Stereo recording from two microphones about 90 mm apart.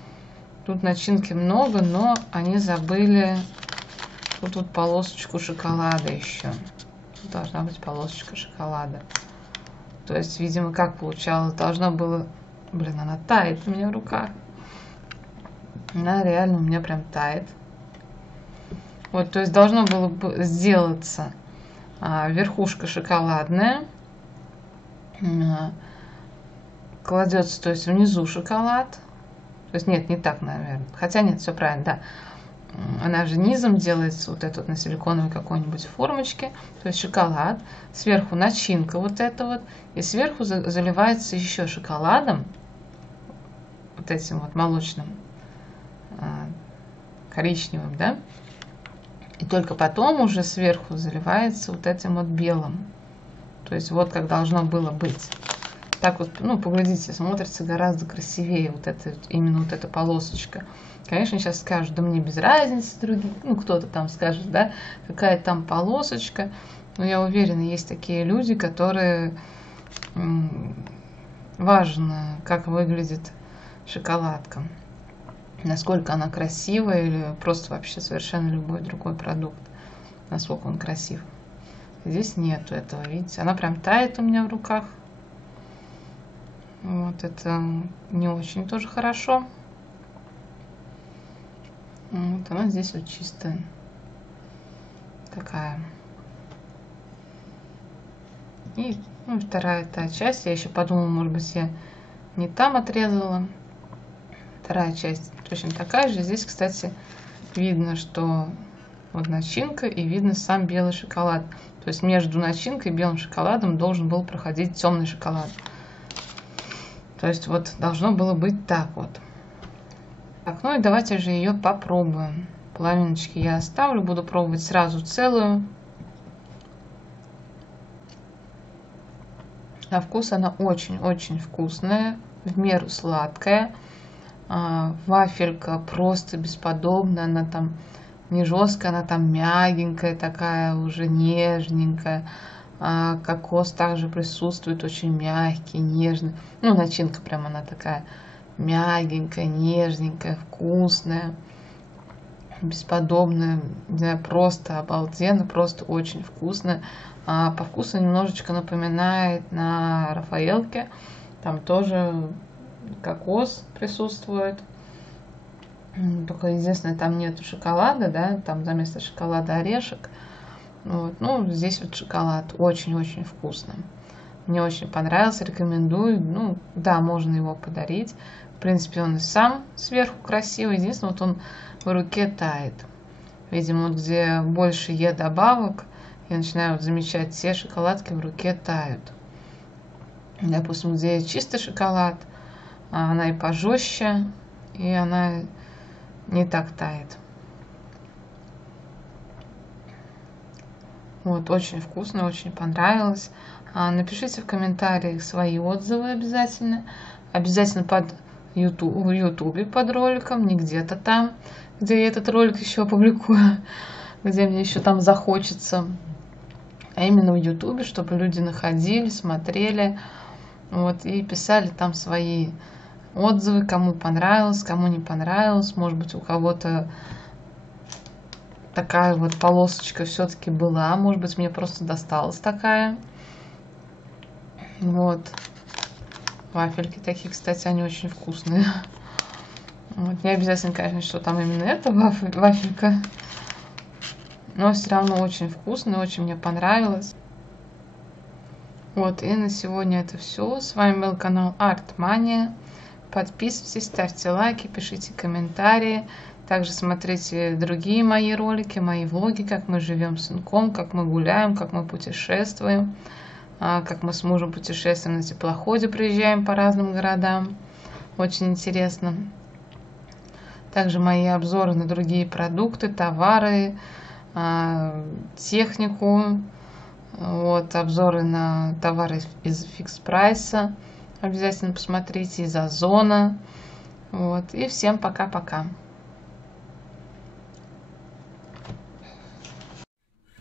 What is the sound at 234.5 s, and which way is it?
Speech, 5° left (ahead or behind).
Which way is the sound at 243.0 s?
20° left (ahead or behind).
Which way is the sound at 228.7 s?
Centre (ahead or behind).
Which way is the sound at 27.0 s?
5° left (ahead or behind).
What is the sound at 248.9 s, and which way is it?
A woman's voice, 5° left (ahead or behind).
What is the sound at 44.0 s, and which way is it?
Speech, 5° left (ahead or behind).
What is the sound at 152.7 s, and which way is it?
Speech, 5° left (ahead or behind).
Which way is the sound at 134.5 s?
5° left (ahead or behind).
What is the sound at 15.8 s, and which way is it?
Speech, 5° left (ahead or behind).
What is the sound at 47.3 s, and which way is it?
Speech, 5° left (ahead or behind).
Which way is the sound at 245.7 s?
5° left (ahead or behind).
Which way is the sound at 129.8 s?
5° left (ahead or behind).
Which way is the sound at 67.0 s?
5° left (ahead or behind).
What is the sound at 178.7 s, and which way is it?
Speech, 5° left (ahead or behind).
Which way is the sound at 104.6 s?
5° left (ahead or behind).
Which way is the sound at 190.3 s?
5° left (ahead or behind).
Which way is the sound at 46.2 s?
5° left (ahead or behind).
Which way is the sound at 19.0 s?
5° left (ahead or behind).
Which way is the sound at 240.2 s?
5° left (ahead or behind).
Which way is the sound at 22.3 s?
5° left (ahead or behind).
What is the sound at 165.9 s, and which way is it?
A woman's voice, 15° left (ahead or behind).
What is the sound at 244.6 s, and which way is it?
Speech, 5° left (ahead or behind).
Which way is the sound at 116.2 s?
20° left (ahead or behind).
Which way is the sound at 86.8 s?
5° left (ahead or behind).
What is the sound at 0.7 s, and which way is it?
Speech, 5° left (ahead or behind).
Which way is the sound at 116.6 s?
5° left (ahead or behind).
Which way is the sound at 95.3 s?
5° left (ahead or behind).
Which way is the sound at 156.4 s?
5° left (ahead or behind).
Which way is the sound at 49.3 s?
5° left (ahead or behind).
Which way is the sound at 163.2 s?
10° left (ahead or behind).